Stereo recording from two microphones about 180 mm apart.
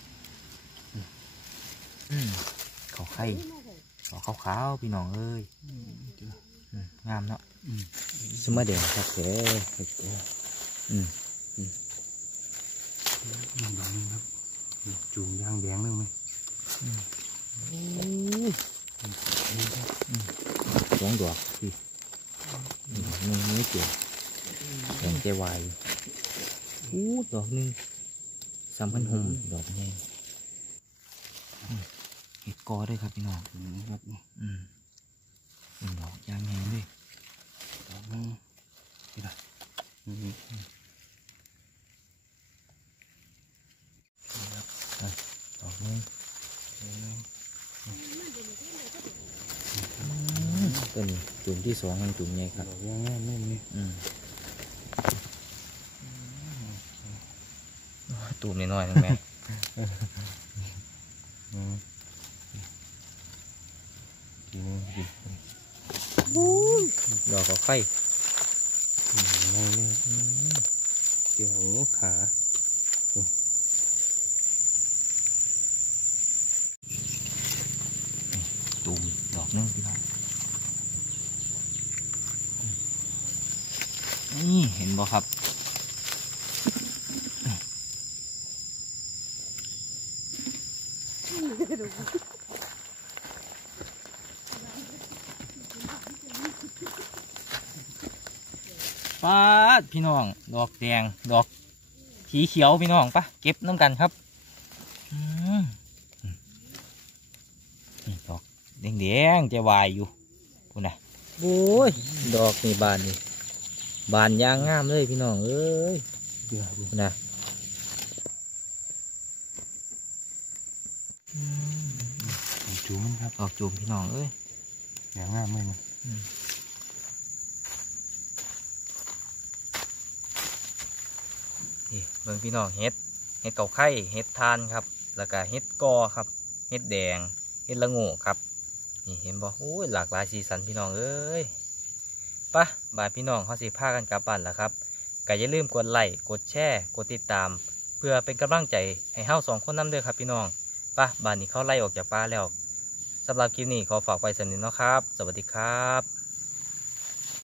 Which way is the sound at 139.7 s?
Centre (ahead or behind).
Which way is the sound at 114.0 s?
20° left (ahead or behind).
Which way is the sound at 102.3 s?
40° left (ahead or behind).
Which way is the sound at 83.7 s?
65° left (ahead or behind).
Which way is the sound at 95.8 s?
65° right (ahead or behind).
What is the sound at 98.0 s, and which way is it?
Horse, 65° right (ahead or behind).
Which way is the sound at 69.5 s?
15° left (ahead or behind).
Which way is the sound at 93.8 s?
60° right (ahead or behind).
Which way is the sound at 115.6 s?
20° left (ahead or behind).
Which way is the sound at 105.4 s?
35° left (ahead or behind).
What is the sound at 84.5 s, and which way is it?
Cricket, 40° left (ahead or behind).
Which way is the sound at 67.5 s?
15° left (ahead or behind).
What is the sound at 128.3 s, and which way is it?
Walk, 10° left (ahead or behind).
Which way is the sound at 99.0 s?
45° left (ahead or behind).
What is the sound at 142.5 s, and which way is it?
Speech, 5° right (ahead or behind).